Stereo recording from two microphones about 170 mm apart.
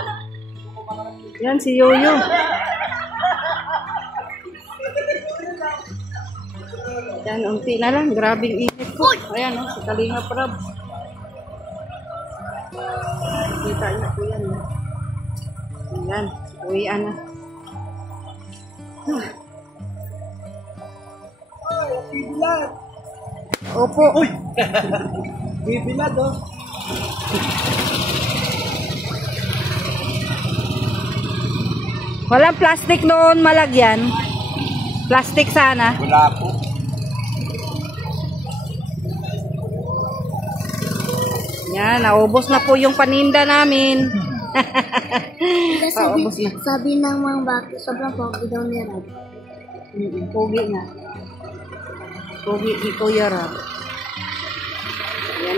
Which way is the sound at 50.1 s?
Centre (ahead or behind).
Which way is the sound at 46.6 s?
30° left (ahead or behind).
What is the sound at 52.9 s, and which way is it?
Speech, 20° left (ahead or behind).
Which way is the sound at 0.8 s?
Centre (ahead or behind).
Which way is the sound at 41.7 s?
Centre (ahead or behind).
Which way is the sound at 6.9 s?
Centre (ahead or behind).